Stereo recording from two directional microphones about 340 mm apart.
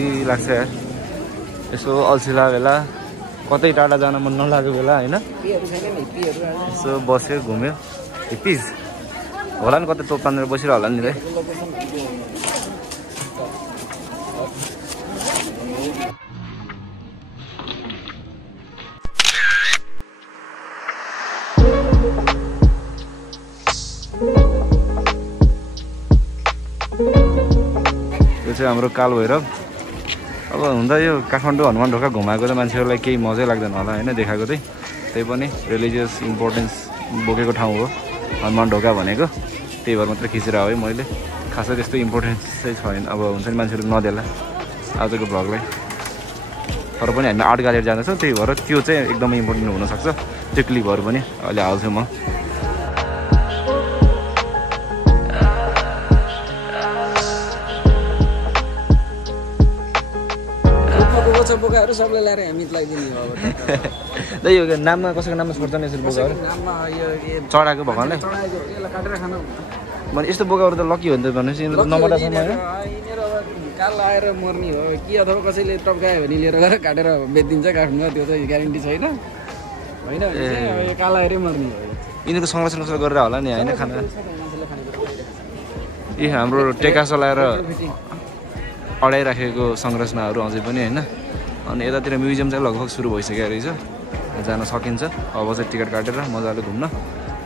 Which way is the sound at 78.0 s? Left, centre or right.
Right.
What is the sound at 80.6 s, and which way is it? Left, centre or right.
Speech, centre.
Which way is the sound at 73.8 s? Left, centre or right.
Right.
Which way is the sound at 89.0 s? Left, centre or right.
Centre.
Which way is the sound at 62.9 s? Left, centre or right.
Centre.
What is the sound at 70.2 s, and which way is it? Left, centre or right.
A man's voice, centre.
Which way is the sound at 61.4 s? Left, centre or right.
Centre.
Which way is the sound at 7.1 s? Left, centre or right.
Centre.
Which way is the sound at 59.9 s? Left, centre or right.
Centre.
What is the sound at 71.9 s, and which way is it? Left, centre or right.
A man's voice, centre.